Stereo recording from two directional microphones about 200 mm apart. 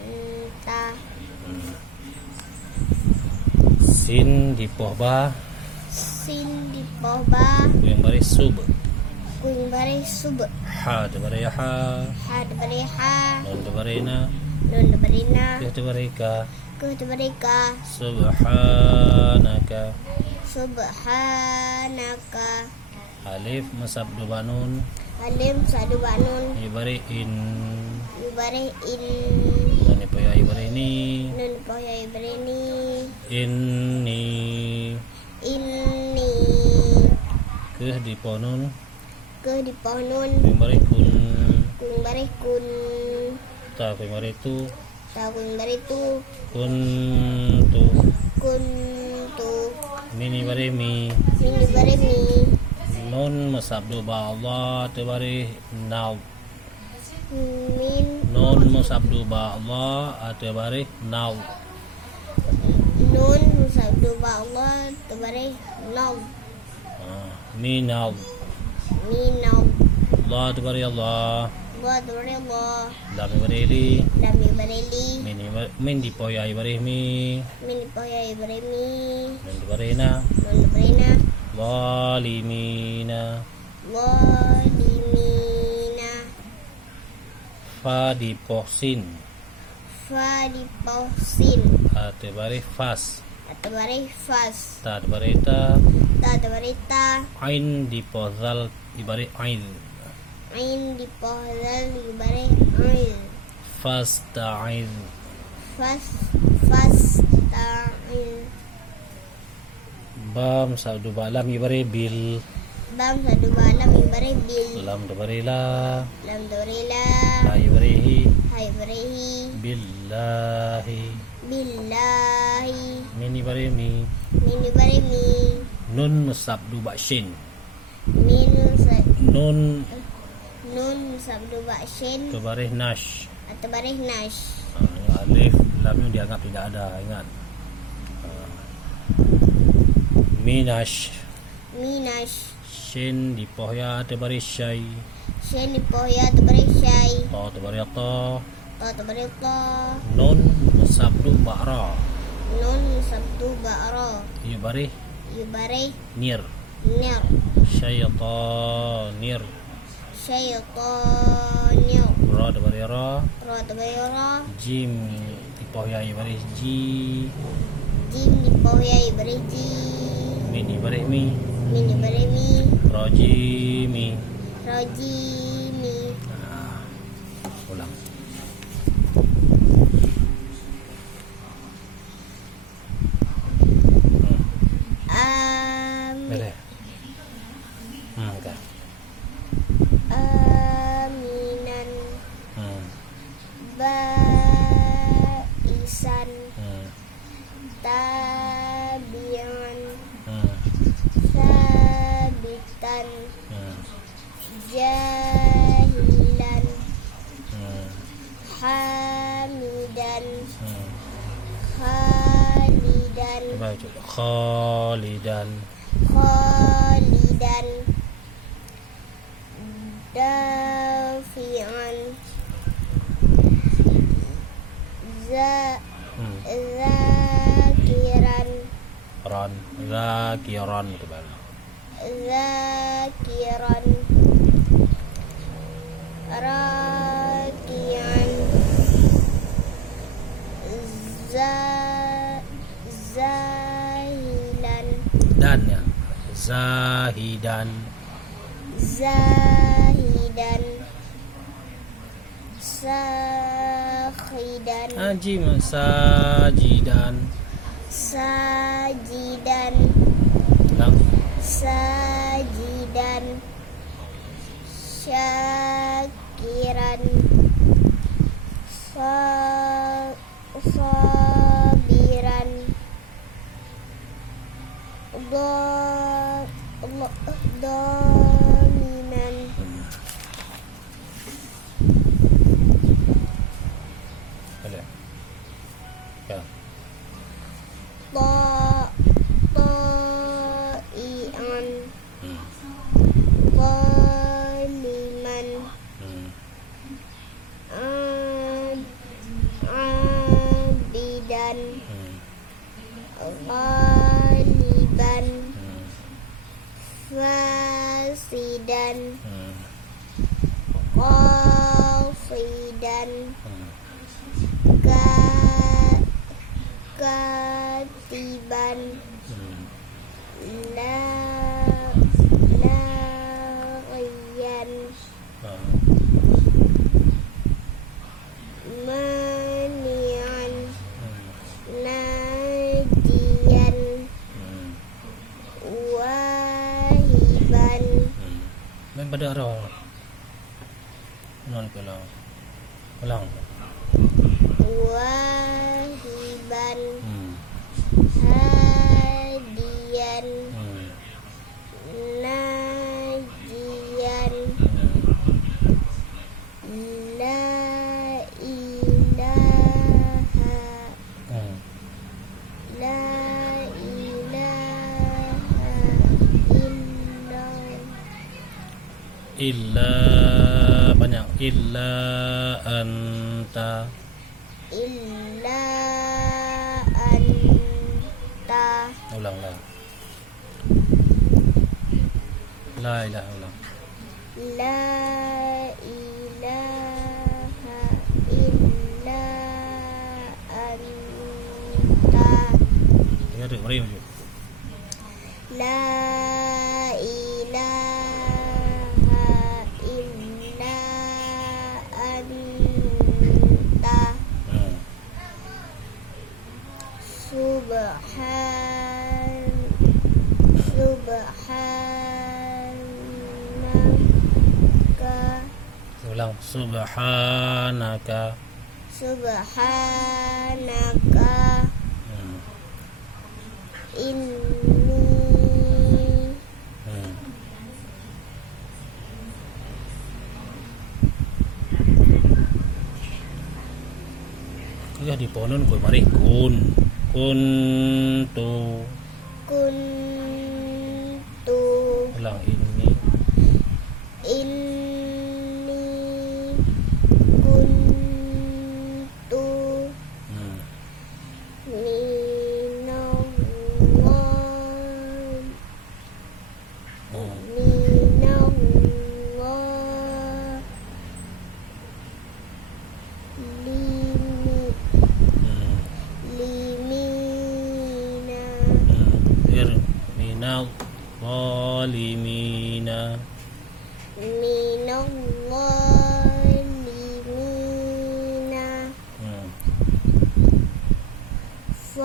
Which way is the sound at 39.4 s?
50° left (ahead or behind).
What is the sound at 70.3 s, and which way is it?
Speech, 5° left (ahead or behind).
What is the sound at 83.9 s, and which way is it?
Child singing, 55° left (ahead or behind).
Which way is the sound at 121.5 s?
55° left (ahead or behind).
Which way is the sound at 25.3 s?
50° left (ahead or behind).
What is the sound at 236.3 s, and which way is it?
Child singing, 50° left (ahead or behind).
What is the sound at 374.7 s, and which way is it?
Speech, 50° left (ahead or behind).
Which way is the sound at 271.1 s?
50° left (ahead or behind).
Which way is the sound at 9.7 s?
55° left (ahead or behind).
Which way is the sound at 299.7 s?
45° left (ahead or behind).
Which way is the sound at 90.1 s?
55° left (ahead or behind).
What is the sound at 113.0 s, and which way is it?
A child's voice, 55° left (ahead or behind).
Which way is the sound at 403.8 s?
50° left (ahead or behind).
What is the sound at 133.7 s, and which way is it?
Child singing, 55° left (ahead or behind).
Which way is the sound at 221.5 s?
55° left (ahead or behind).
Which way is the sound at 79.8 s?
5° left (ahead or behind).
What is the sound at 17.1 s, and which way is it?
Speech, 55° left (ahead or behind).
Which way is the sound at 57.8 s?
45° left (ahead or behind).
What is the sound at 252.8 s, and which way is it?
Child singing, 50° left (ahead or behind).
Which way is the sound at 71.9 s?
55° left (ahead or behind).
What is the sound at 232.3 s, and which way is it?
Child singing, 50° left (ahead or behind).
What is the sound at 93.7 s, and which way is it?
A child's voice, 55° left (ahead or behind).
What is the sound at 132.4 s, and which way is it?
Speech, 5° left (ahead or behind).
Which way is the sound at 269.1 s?
50° left (ahead or behind).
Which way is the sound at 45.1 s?
50° left (ahead or behind).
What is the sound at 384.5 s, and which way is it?
Child singing, 50° left (ahead or behind).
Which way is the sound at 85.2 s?
55° left (ahead or behind).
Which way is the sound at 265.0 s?
55° left (ahead or behind).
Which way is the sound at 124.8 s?
55° left (ahead or behind).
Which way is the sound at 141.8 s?
55° left (ahead or behind).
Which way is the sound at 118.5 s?
55° left (ahead or behind).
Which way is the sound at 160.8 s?
55° left (ahead or behind).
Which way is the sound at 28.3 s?
55° left (ahead or behind).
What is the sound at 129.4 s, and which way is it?
Speech, 10° left (ahead or behind).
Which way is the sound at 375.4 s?
50° left (ahead or behind).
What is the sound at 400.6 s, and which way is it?
Child singing, 50° left (ahead or behind).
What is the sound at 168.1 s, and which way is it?
Speech, 55° left (ahead or behind).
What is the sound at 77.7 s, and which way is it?
Child singing, 55° left (ahead or behind).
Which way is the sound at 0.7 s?
50° left (ahead or behind).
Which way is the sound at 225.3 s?
50° left (ahead or behind).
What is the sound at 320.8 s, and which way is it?
Music, 45° left (ahead or behind).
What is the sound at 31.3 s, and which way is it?
Speech, 55° left (ahead or behind).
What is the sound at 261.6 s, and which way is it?
Child singing, 50° left (ahead or behind).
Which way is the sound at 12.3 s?
55° left (ahead or behind).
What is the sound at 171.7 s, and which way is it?
Speech, 55° left (ahead or behind).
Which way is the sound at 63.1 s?
50° left (ahead or behind).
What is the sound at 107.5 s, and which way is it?
A child's voice, 55° left (ahead or behind).